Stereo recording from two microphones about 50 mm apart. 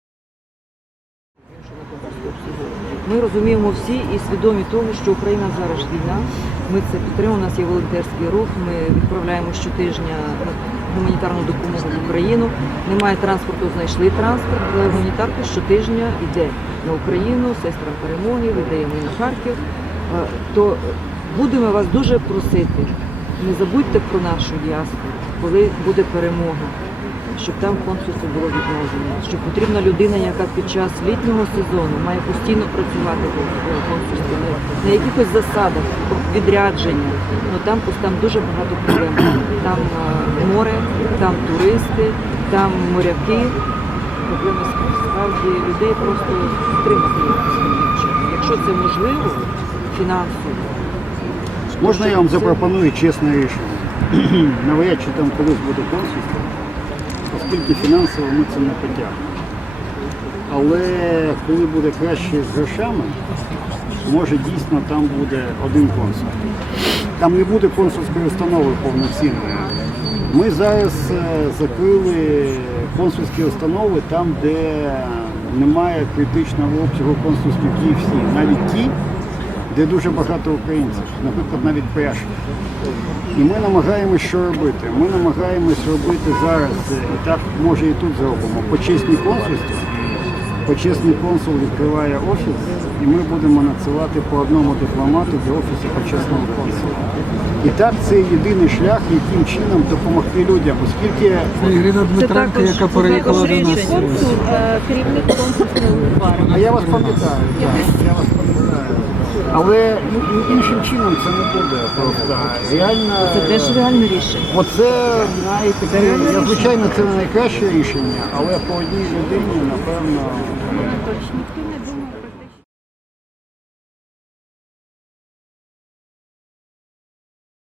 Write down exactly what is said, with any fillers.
Ми розуміємо всі і свідомі того, що Україна зараз війна. Ми це підтримуємо, у нас є волонтерський рух, ми відправляємо щотижня гуманітарну допомогу в Україну. Немає транспорту, знайшли транспорт, але гуманітарка щотижня йде на Україну, сестрам перемоги, видаємо і на Харків. То будемо вас дуже просити, не забудьте про нашу діаспору, коли буде перемога, щоб там консульство було відновлено, що потрібна людина, яка під час літнього сезону має постійно працювати в консульстві, на якихось засадах, відрядження. Ну, там, там дуже багато проблем. Там море, там туристи, там моряки. Проблеми справді людей просто стримати їх. Якщо це можливо, фінансово. Можна я вам запропоную чесне рішення? Навряд чи там колись буде консульство, оскільки фінансово ми це не потягнемо. Але коли буде краще з грошами, може дійсно там буде один консул. Там не буде консульської установи повноцінної. Ми зараз закрили консульські установи там, де немає критичного обсягу консульських дій всі, навіть ті, де дуже багато українців, наприклад, навіть Пряжки. І ми намагаємося що робити? Ми намагаємося робити зараз, і так може і тут зробимо, почесні консульства. Почесний консул відкриває офіс, і ми будемо надсилати по одному дипломату до офісу почесного консула. І так це єдиний шлях, яким чином допомогти людям, оскільки... Ірина Дмитренко, яка переїхала до нас. Консул, керівник консульського удару. А я вас пам'ятаю, так, я вас пам'ятаю. Але іншим чином це не буде просто. Реально... Це теж реальне рішення. Оце, знаєте, я, звичайно, це не найкраще рішення, але по одній людині, напевно...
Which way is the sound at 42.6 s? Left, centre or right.
Right.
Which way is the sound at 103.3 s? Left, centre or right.
Right.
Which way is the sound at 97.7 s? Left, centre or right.
Centre.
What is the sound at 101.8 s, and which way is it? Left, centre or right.
Speech, right.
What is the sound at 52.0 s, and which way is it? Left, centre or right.
Speech, centre.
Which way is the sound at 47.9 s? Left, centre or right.
Right.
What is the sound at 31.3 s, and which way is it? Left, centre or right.
Speech, right.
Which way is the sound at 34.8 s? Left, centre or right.
Right.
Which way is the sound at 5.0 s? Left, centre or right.
Right.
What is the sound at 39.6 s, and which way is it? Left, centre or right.
Speech, right.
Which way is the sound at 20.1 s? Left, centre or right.
Centre.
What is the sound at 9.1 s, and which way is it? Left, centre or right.
Speech, centre.